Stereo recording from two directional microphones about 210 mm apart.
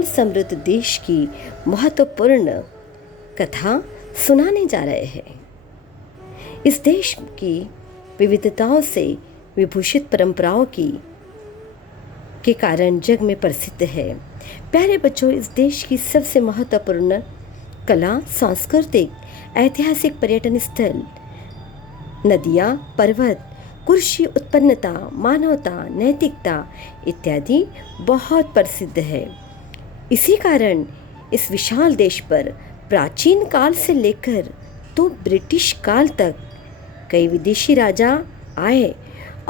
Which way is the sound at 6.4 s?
40° left (ahead or behind).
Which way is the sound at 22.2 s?
45° left (ahead or behind).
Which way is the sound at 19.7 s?
45° left (ahead or behind).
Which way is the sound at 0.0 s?
35° left (ahead or behind).